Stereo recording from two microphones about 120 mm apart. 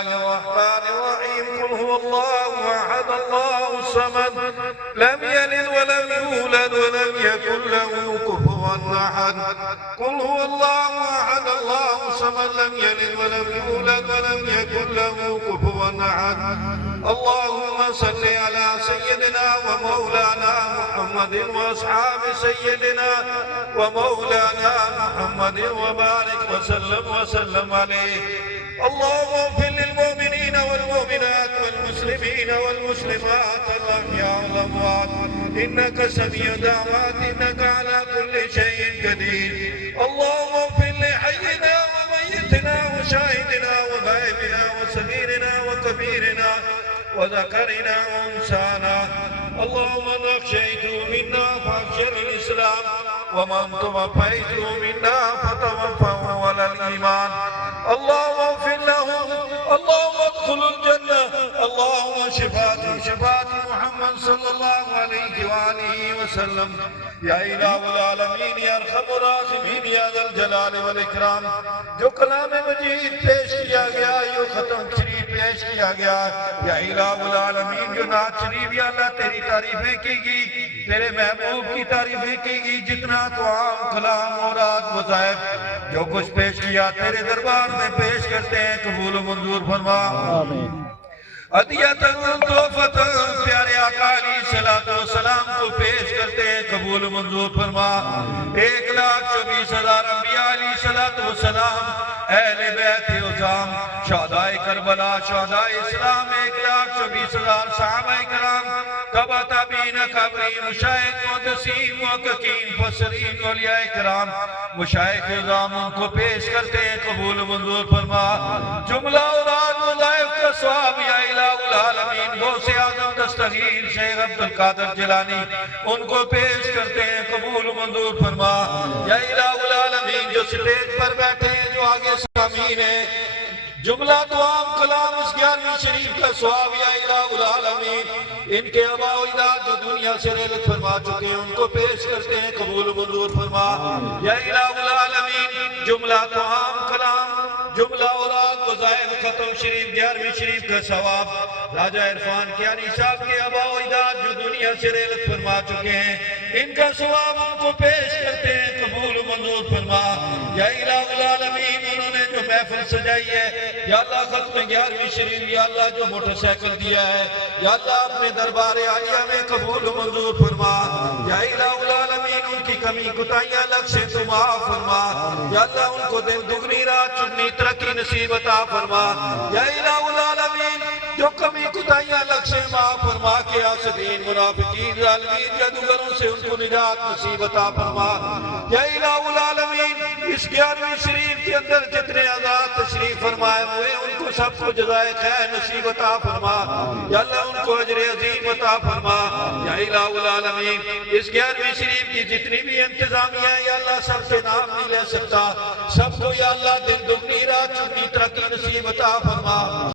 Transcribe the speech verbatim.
الرحمن الرحيم قل هو الله أحد الله الصمد لم يلد ولم يولد ولم يكن له كفوا أحد قل هو الله أحد الله الصمد لم يلد ولم يولد ولم يكن له كفوا أحد اللهم صل على سيدنا ومولانا محمد وأصحاب سيدنا ومولانا محمد وبارك وسلم وسلم عليه اللهم اغفر للمؤمنين والمؤمنات والمسلمين والمسلمات الأحياء والأموات إنك سميع دعوات إنك على كل شيء قدير اللهم اغفر لحينا وميتنا وشاهدنا وغائبنا وصغيرنا وكبيرنا وذكرنا وانسانا اللهم من أخشيته منا فأخشر الإسلام ومن توفيته منا فتوفه على الإيمان اللهم اغفر له اللهم ادخل الجنة اللهم شفاعة شفاعة محمد صلى الله عليه وآله وسلم يا إله العالمين يا أرحم الراحمين يا ذا الجلال والإكرام جو کلام مجید پیش کیا گیا جو ختم شریف پیش کیا گیا یا الہ العالمین جو نعت شریف یا اللہ تیری تعریفیں کی گی تیرے محبوب کی تعریفیں کی گی جتنا تو عام کلام مراد وظائف جو کچھ پیش کیا تیرے دربار میں پیش کرتے ہیں قبول و منظور فرما آمین عطیتاً توفتاً پیارے آقا علیہ السلام کو پیش کرتے ہیں قبول و منظور فرما ایک لاکھ چوبیس ہزار انبیاء علیہ السلام اہل بیت عظام شہدائے کربلا شہدائے اسلام ایک لاکھ چوبیس ہزار صحابہ کرام تبا تابعین اکابرین مشایخ محدثین محققین مفسرین اولیاء کرام مشایخ عظام ان کو پیش کرتے ہیں قبول و منظور فرما جملہ اوراد وظائف کا ثواب یا الہ العالمین غوث اعظم دستگیر شیخ عبدالقادر جیلانی ان کو پیش کرتے ہیں قبول و منظور فرما یا الہ العالمین جو سٹیج پر بیٹھے ہیں جو آگے سامعین ہیں جملہ تو عام کلام اس گیارہویں شریف کا ثواب یا الہ العالمین ان کے آباء و اجداد جو دنیا سے رحلت فرما چکے ہیں ان کو پیش کرتے ہیں قبول و منظور فرما یا الہ العالمین جملہ تو عام کلام جملہ اوراد وظائف ختم شریف گیارہویں شریف کا ثواب راجہ عرفان کیانی صاحب کے آباء و اجداد جو دنیا سے رحلت فرما چکے ہیں ان کا ثواب ان کو پیش کرتے ہیں قبول و منظور فرما یا الہ العالمین انہوں نے جو محفل سجائی ہے یا اللہ ختم گیارہویں شریف یا اللہ جو موٹر سائیکل دیا ہے یا اللہ اپنے دربار عالیہ میں قبول و منظور فرما یا الہ العالمین ان کی کمی کوتاہیاں الگ سے تو معاف فرما یا اللہ ان کو دن دگنی رات چگنی ترقی نصیب عطا فرما یا الہ العالمین جو کمی کوتاہیاں الگ سے معاف فرما کے حاسدین منافقین ظالمین جادوگروں سے ان کو نجات نصیب عطا فرما یا الہ العالمین اس گیارہویں شریف کے اندر جتنے آزاد تشریف فرمائے ہوئے ان کو سب کو جزائے خیر نصیب عطا فرما یا اللہ ان کو اجر عظیم عطا فرما یا الہ العالمین اس گیارہویں شریف کی جتنی بھی انتظامیہ ہیں یا اللہ سب سے نام نہیں لے سکتا سب کو یا اللہ دن دگنی رات چگنی ترقی نصیب عطا فرما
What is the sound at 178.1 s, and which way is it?
Music, 10° right (ahead or behind).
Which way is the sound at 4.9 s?
10° left (ahead or behind).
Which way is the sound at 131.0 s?
35° right (ahead or behind).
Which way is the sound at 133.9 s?
45° right (ahead or behind).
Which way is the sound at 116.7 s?
15° left (ahead or behind).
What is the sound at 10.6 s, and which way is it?
Music, 35° right (ahead or behind).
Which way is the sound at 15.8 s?
45° right (ahead or behind).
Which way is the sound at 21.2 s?
40° right (ahead or behind).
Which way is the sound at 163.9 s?
65° left (ahead or behind).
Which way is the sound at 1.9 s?
20° left (ahead or behind).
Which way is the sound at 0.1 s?
45° left (ahead or behind).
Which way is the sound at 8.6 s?
35° right (ahead or behind).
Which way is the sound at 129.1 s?
15° left (ahead or behind).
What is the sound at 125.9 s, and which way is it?
A man's voice, 15° left (ahead or behind).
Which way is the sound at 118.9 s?
15° left (ahead or behind).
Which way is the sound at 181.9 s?
35° right (ahead or behind).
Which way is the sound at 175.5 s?
30° left (ahead or behind).